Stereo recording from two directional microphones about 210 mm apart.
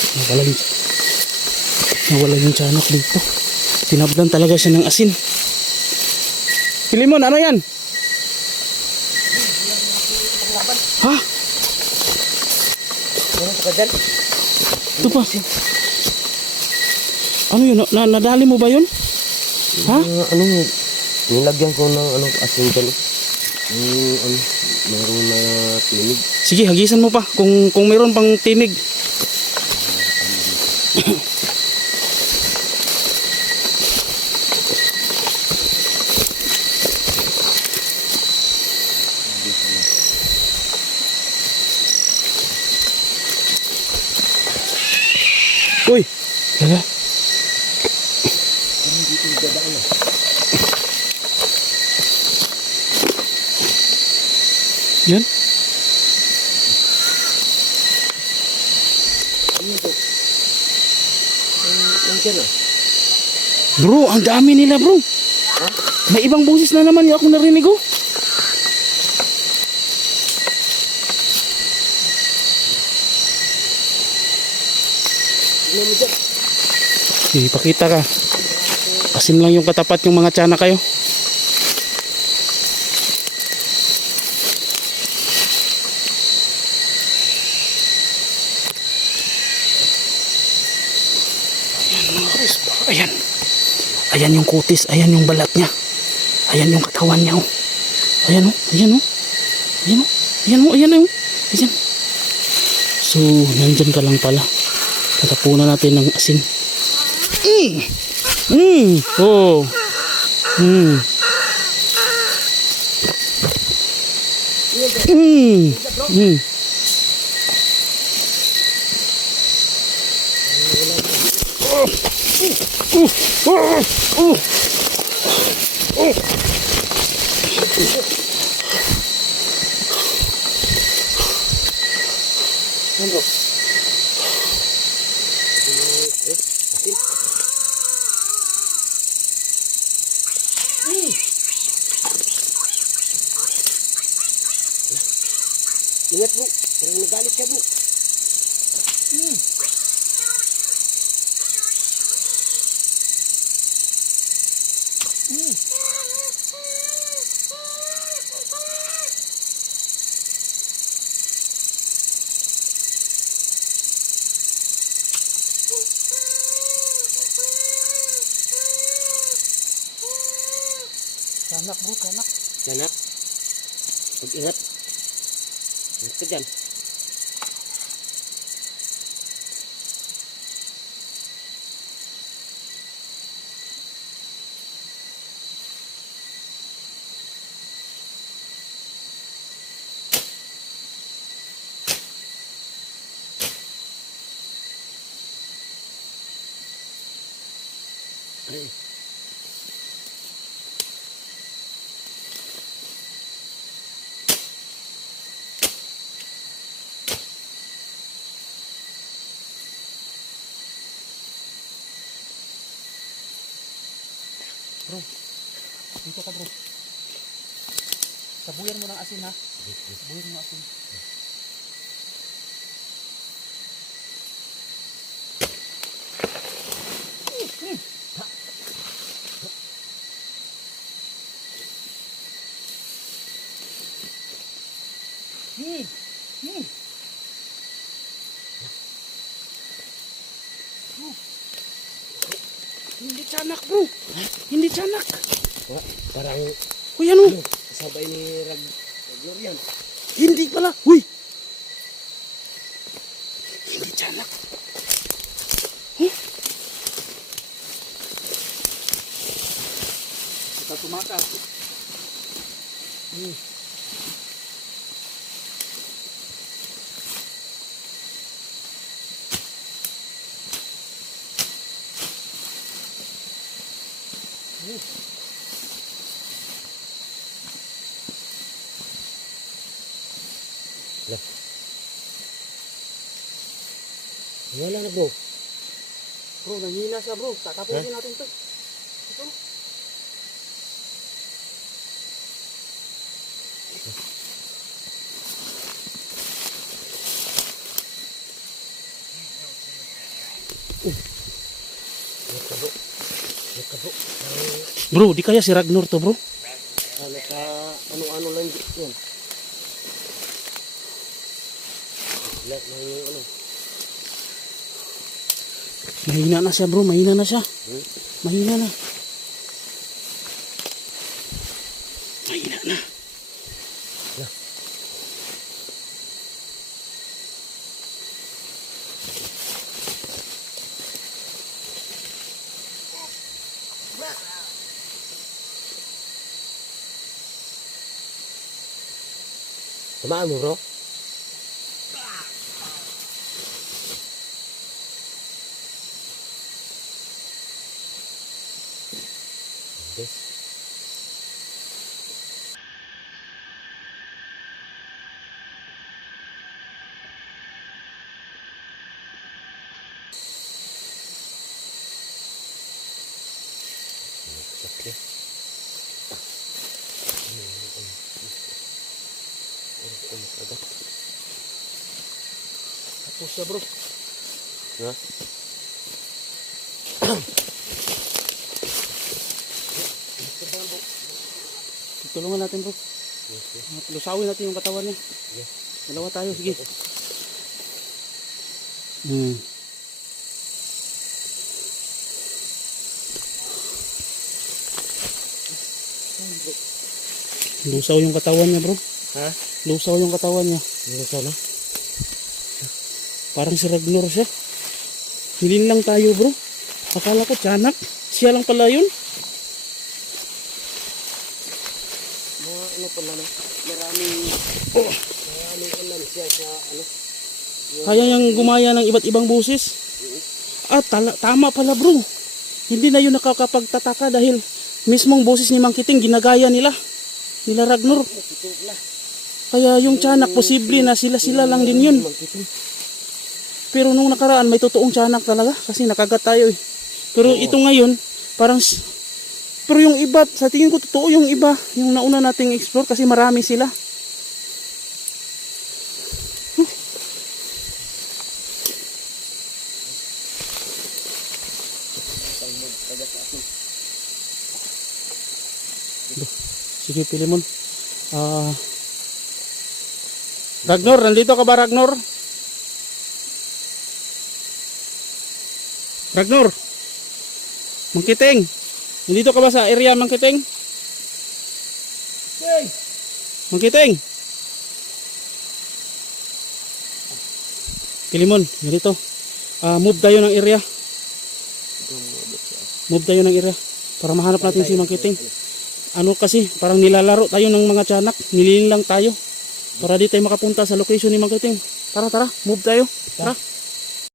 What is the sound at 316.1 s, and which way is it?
Speech, 15° left (ahead or behind).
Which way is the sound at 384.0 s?
10° left (ahead or behind).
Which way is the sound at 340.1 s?
25° right (ahead or behind).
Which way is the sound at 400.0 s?
20° left (ahead or behind).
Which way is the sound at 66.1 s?
10° right (ahead or behind).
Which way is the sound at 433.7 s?
20° left (ahead or behind).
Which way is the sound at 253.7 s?
15° left (ahead or behind).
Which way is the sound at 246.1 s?
45° left (ahead or behind).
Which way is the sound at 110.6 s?
Centre (ahead or behind).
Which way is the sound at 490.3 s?
45° left (ahead or behind).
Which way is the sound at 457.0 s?
25° left (ahead or behind).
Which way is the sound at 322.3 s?
35° left (ahead or behind).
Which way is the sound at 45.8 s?
15° right (ahead or behind).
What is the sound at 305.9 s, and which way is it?
Cricket, centre (ahead or behind).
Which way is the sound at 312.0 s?
5° left (ahead or behind).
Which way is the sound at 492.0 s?
20° left (ahead or behind).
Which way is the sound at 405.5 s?
30° left (ahead or behind).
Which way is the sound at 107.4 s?
Centre (ahead or behind).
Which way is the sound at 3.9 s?
5° right (ahead or behind).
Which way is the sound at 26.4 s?
Centre (ahead or behind).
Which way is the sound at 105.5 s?
Centre (ahead or behind).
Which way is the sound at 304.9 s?
Centre (ahead or behind).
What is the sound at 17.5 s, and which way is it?
Speech, 30° right (ahead or behind).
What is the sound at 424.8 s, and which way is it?
Speech, 20° left (ahead or behind).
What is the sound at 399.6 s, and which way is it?
Speech, 25° left (ahead or behind).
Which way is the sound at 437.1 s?
30° left (ahead or behind).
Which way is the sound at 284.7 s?
45° right (ahead or behind).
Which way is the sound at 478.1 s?
30° left (ahead or behind).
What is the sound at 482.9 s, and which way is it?
Speech, 30° left (ahead or behind).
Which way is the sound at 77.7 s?
5° right (ahead or behind).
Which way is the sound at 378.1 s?
25° right (ahead or behind).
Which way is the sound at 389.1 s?
20° right (ahead or behind).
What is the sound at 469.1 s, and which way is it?
Speech, 30° left (ahead or behind).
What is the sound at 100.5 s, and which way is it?
Speech, centre (ahead or behind).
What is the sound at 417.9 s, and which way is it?
Speech, 25° left (ahead or behind).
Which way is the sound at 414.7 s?
50° left (ahead or behind).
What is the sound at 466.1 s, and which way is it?
Speech, 50° left (ahead or behind).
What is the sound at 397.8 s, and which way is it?
Speech, 40° left (ahead or behind).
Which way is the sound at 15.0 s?
25° right (ahead or behind).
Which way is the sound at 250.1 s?
15° left (ahead or behind).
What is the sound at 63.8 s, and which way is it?
Speech, centre (ahead or behind).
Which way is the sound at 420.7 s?
35° left (ahead or behind).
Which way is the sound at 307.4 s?
30° right (ahead or behind).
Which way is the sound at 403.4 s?
35° left (ahead or behind).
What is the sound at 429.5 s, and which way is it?
Speech, 20° left (ahead or behind).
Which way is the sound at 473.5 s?
35° left (ahead or behind).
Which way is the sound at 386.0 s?
10° left (ahead or behind).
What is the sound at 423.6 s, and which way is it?
Speech, 40° left (ahead or behind).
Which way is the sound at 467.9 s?
45° left (ahead or behind).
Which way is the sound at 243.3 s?
Centre (ahead or behind).